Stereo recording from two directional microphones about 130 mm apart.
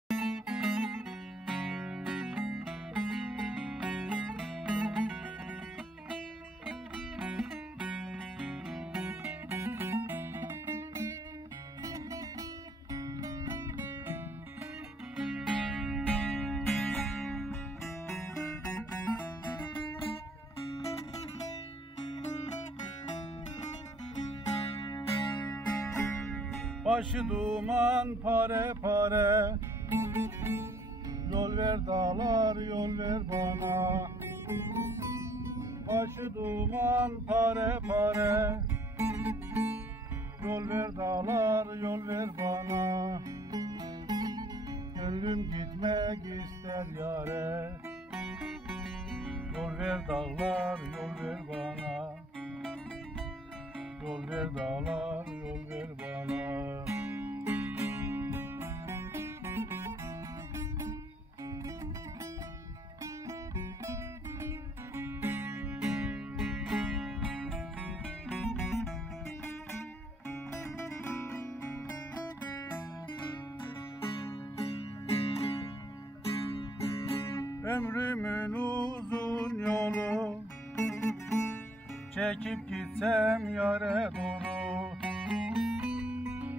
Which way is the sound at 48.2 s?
5° right (ahead or behind).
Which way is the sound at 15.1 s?
Centre (ahead or behind).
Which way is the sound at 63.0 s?
25° right (ahead or behind).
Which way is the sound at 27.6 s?
10° right (ahead or behind).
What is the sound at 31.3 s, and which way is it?
Mantra, 30° right (ahead or behind).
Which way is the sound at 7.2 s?
5° right (ahead or behind).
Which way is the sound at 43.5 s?
30° right (ahead or behind).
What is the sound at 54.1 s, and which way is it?
Music, 5° right (ahead or behind).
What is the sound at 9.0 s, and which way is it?
Music, 15° right (ahead or behind).